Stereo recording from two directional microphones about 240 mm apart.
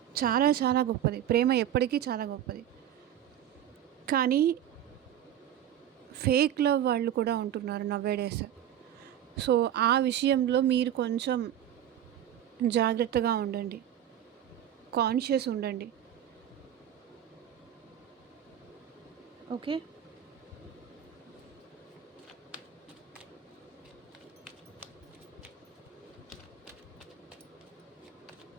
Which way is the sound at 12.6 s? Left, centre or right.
Right.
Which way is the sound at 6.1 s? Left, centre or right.
Right.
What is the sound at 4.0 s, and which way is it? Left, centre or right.
A woman's voice, right.